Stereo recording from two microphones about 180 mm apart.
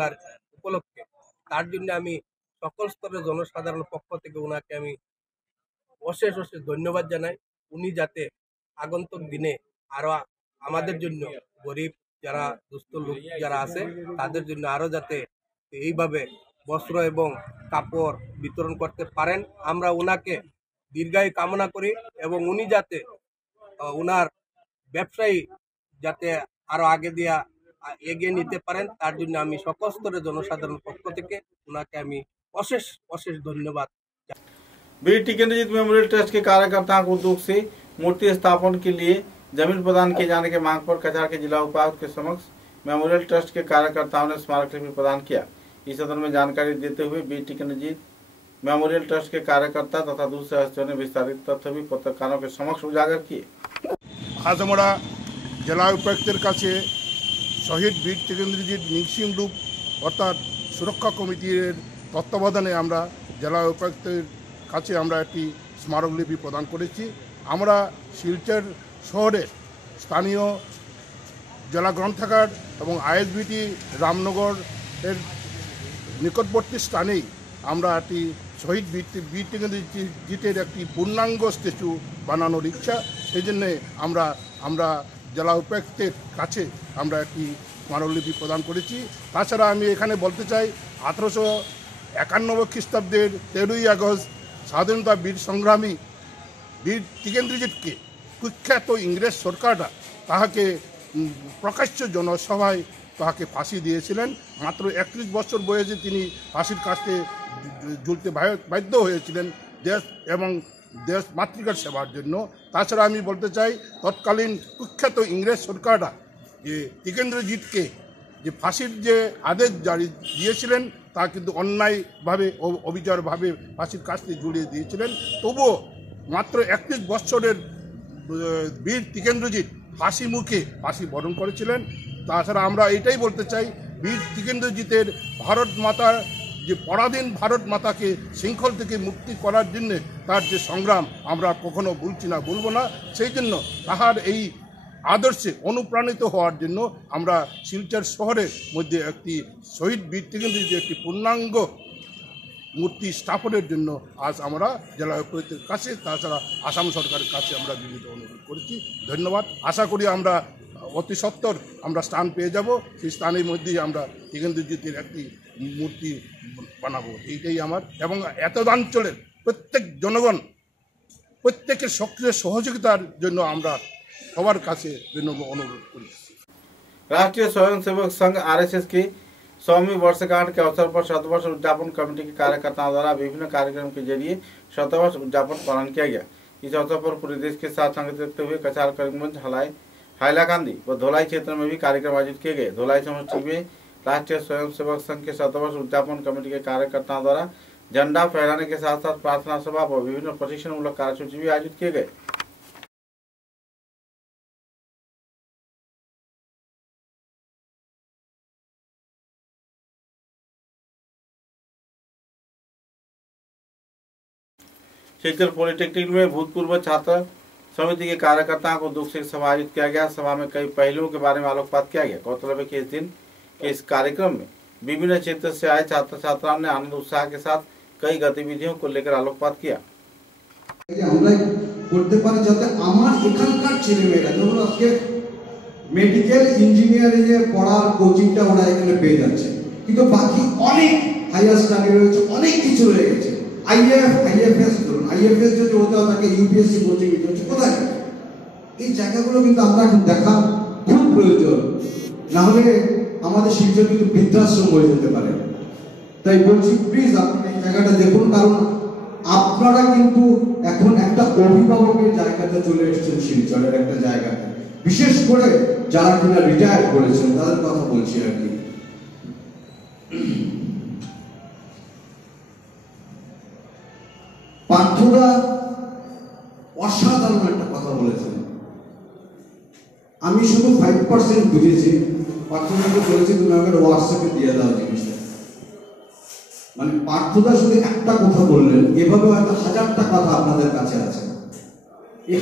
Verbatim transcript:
উপলক্ষে তার জন্য আমি সকল স্তরের জনসাধারণের পক্ষ থেকে ওনাকে আমি অশেষ অশেষ ধন্যবাদ জানাই। উনি যাতে আগন্তুক দিনে আরও আমাদের জন্য গরিব যারা দুস্থ লোক যারা আছে তাদের জন্য আরও যাতে এইভাবে বস্ত্র এবং কাপড় বিতরণ করতে পারেন, আমরা ওনাকে দীর্ঘায়ু কামনা করি এবং উনি যাতে ওনার ব্যবসায়ী যাতে আরও আগে দিয়া এগিয়ে নিতে পারেন তার জন্য আমি সকল স্তরের জনসাধারণের পক্ষ থেকে ওনাকে আমি অশেষ অশেষ धन्यवाद। वीर टिकेंद्रजीत मेमोरियल ट्रस्ट के कार्यकर्ताओं को उद्योग से मूर्ति स्थापन के लिए जमीन प्रदान किए जाने के मांग पर कछार के जिला उपायुक्त के समक्ष मेमोरियल ट्रस्ट के कार्यकर्ताओं ने स्मारक लिपि प्रदान किया। इस सदन में जानकारी देते हुए वीर टिकेंद्रजीत मेमोरियल ट्रस्ट के कार्यकर्ता तथा दूसरे सदस्यों ने विस्तारित तथ्य भी पत्रकारों के समक्ष उजागर किए। आज हमारा जिला उपायुक्तर काছে শহীদ বীর টিকেন্দ্রজিৎ মিংসিং গ্রুপ অর্থাৎ সুরক্ষা কমিটির তত্ত্বাবধানে আমরা জেলা উপায়ুক্তের কাছে আমরা একটি স্মারকলিপি প্রদান করেছি। আমরা শিলচর শহরে স্থানীয় জেলা গ্রন্থাগার এবং আইএসবিটি রামনগর এর নিকটবর্তী স্থানেই আমরা একটি শহীদ বীর বীর টিকেন্দ্রজিতের একটি পূর্ণাঙ্গ স্ট্যাচু বানানোর ইচ্ছা, সেই জন্যে আমরা আমরা জেলা উপায়ুক্তের কাছে আমরা একটি স্মারকলিপি প্রদান করেছি। তাছাড়া আমি এখানে বলতে চাই আঠারোশো একানব্বই খ্রিস্টাব্দের তেরোই আগস্ট স্বাধীনতা বীর সংগ্রামী বীর টিকেন্দ্রজিৎকে কুখ্যাত ইংরেজ সরকাররা তাহাকে প্রকাশ্য জনসভায় তাহাকে ফাঁসি দিয়েছিলেন। মাত্র একত্রিশ বছর বয়সে তিনি ফাঁসির কাছে ঝুলতে বাধ্য হয়েছিলেন দেশ এবং দেশ মাতৃকার সেবার জন্য। তাছাড়া আমি বলতে চাই তৎকালীন কুখ্যাত ইংরেজ সরকাররা যে টিকেন্দ্রজিৎকে যে ফাঁসির যে আদেশ জারি দিয়েছিলেন তা কিন্তু অন্যায়ভাবে অবিচারভাবে ফাঁসির কাছে ঝুলিয়ে দিয়েছিলেন। তবুও মাত্র একত্রিশ বছরের বীর টিকেন্দ্রজিৎ হাসি মুখে ফাঁসি বরণ করেছিলেন। তাছাড়া আমরা এটাই বলতে চাই বীর টিকেন্দ্রজিতের ভারত মাতার যে পরাধীন ভারত মাতাকে শৃঙ্খল থেকে মুক্তি করার জন্য তার যে সংগ্রাম আমরা কখনো ভুলছি না, ভুলব না। সেই জন্য তাহার এই আদর্শে অনুপ্রাণিত হওয়ার জন্য আমরা শিলচর শহরের মধ্যে একটি শহীদ বীর টিকেন্দ্রজিতের একটি পূর্ণাঙ্গ মূর্তি স্থাপনের জন্য আজ আমরা জেলা উপায়ুক্তের কাছে তাছাড়া আসাম সরকারের কাছে আমরা বিনীত অনুরোধ করেছি। ধন্যবাদ। আশা করি আমরা অতি সত্বর আমরা স্থান পেয়ে যাব, সেই স্থানের মধ্যেই আমরা টিকেন্দ্রজিতের একটি মূর্তি বানাবো, এইটাই আমার এবং এতদাঞ্চলের প্রত্যেক জনগণ প্রত্যেকের সক্রিয় সহযোগিতার জন্য আমরা সবার কাছে বিনম্র অনুরোধ করছি। राष्ट्रीय स्वयंसेवक संघ आरएसएस की सौवीं वर्षगांठ के अवसर पर शतवर्ष उद्यापन कमेटी के कार्यकर्ताओं द्वारा विभिन्न कार्यक्रम के जरिए शतवर्ष उद्यापन पालन किया गया। इस अवसर पर पूरे देश के साथ संगत रखते हुए कछार, करीमगंज, हलाई हाइलाकांदी व धोलाई क्षेत्र में भी कार्यक्रम आयोजित किए गए। धोलाई समष्टि में राष्ट्रीय स्वयंसेवक संघ के शतवर्ष उद्यापन कमेटी के कार्यकर्ताओं द्वारा झंडा फहराने के साथ साथ प्रार्थना सभा व विभिन्न प्रशिक्षणमूलक कार्यसूची भी आयोजित किए गए। शिलचर पॉलिटेक्निक में भूतपूर्व छात्र समिति के कार्यकर्ताओं को दुख से सभा आयोजित किया गया। सभा में कई पहलुओं के बारे में आलोकपात किया गया। गौरतलब है कि इस दिन के इस कार्यक्रम में विभिन्न क्षेत्र से आए छात्र छात्राओं ने आनंद उत्साह के साथ कई गतिविधियों को लेकर आलोकपात किया। मेडिकल इंजिनियरिंग पढ़ार कोचिंगটা ওরা এখানে পেয়ে যাচ্ছে, কিন্তু বাকি অনেক হাইয়ার স্টাডি রয়েছে, অনেক কিছু রয়ে গেছে। আইএফ আইএফএস ধরুন, আইএফএস যদি হতে হয় তাকে ইউপিএসসি কোচিং দিতে হচ্ছে, কোথায় এই জায়গাগুলো কিন্তু আমরা দেখা খুব প্রয়োজন, না হলে আমাদের শিক্ষা কিন্তু বৃদ্ধাশ্রম হয়ে যেতে পারে। তাই বলছি প্লিজ আপনারা এই জায়গাটা দেখুন, কারণ আপনারা কিন্তু এখন একটা অভিভাবকের জায়গাতে চলে এসেছেন, শিলচরের একটা জায়গাতে, বিশেষ করে যারা কিনা রিটায়ার করেছেন তাদের কথা বলছি আর কি। পার্থরা অসাধারণ একটা কথা বলেছেন, আমি শুধু ফাইভ পার্সেন্ট বুঝেছি। পার্থদাকে বলেছি তুমি আমাকে হোয়াটসঅ্যাপে দিয়ে দাও জিনিসটা, মানে পার্থদা শুধু একটা কথা বললেন, এভাবে হয়তো হাজারটা কথা আপনাদের কাছে আছে।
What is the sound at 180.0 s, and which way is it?
Speech, centre (ahead or behind).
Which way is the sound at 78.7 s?
15° right (ahead or behind).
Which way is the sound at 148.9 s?
15° right (ahead or behind).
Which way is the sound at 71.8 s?
5° left (ahead or behind).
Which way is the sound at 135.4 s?
5° right (ahead or behind).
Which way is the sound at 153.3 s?
Centre (ahead or behind).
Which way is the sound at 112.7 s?
20° right (ahead or behind).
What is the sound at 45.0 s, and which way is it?
Speech, centre (ahead or behind).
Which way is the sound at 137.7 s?
5° left (ahead or behind).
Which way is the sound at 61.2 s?
15° right (ahead or behind).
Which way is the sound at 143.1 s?
20° right (ahead or behind).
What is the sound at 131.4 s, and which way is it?
A man's voice, 15° right (ahead or behind).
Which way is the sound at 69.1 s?
5° left (ahead or behind).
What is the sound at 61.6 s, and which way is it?
Speech, 5° left (ahead or behind).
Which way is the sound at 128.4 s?
20° right (ahead or behind).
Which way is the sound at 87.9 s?
5° right (ahead or behind).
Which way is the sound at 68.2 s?
20° right (ahead or behind).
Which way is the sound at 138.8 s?
20° right (ahead or behind).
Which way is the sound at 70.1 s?
20° right (ahead or behind).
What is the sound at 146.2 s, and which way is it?
A man's voice, 10° left (ahead or behind).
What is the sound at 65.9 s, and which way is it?
Speech, 5° left (ahead or behind).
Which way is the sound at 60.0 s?
5° left (ahead or behind).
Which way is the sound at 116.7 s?
15° right (ahead or behind).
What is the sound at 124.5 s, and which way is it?
Speech, 15° right (ahead or behind).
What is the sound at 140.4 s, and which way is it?
A man's voice, 5° left (ahead or behind).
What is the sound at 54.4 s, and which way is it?
Speech, 25° right (ahead or behind).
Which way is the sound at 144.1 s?
20° right (ahead or behind).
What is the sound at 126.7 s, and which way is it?
Speech, 15° right (ahead or behind).